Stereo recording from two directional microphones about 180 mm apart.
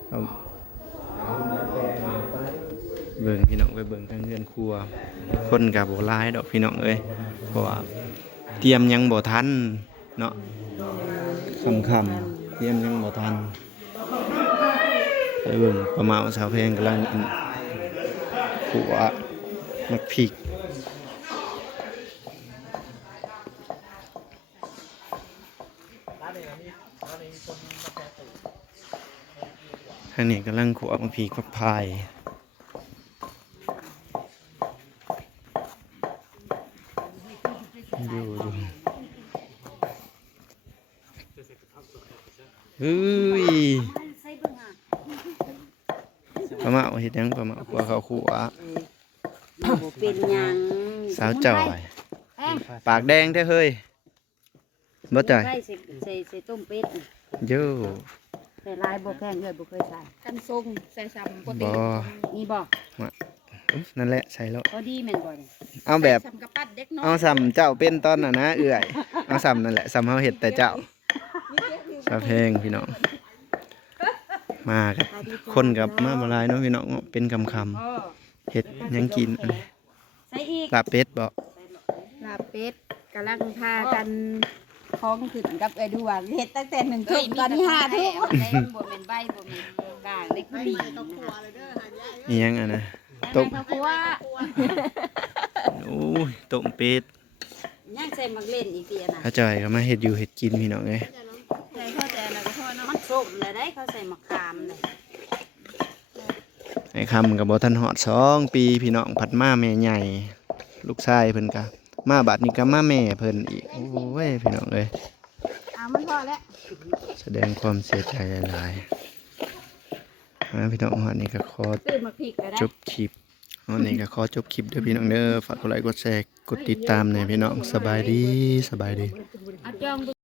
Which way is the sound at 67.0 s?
10° right (ahead or behind).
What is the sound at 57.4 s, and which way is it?
Speech, 5° right (ahead or behind).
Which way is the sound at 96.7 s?
5° right (ahead or behind).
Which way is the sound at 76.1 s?
25° right (ahead or behind).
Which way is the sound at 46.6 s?
5° left (ahead or behind).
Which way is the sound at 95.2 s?
Centre (ahead or behind).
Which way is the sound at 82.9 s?
35° right (ahead or behind).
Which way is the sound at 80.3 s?
30° right (ahead or behind).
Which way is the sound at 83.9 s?
35° right (ahead or behind).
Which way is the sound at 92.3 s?
10° right (ahead or behind).